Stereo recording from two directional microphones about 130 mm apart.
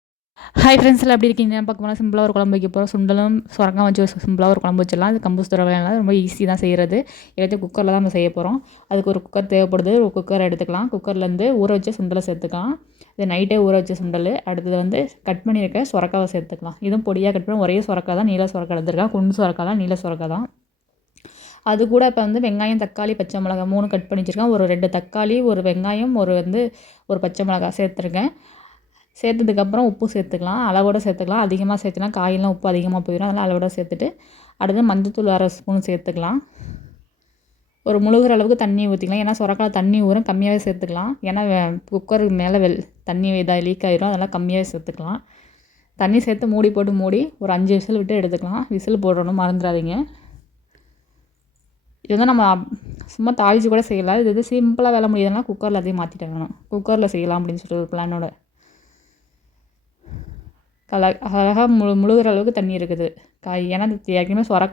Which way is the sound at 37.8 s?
60° left (ahead or behind).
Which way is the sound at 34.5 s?
55° left (ahead or behind).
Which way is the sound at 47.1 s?
60° left (ahead or behind).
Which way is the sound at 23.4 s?
50° left (ahead or behind).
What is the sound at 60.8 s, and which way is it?
Speech, 60° left (ahead or behind).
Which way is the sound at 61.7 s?
40° left (ahead or behind).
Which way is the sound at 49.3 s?
45° left (ahead or behind).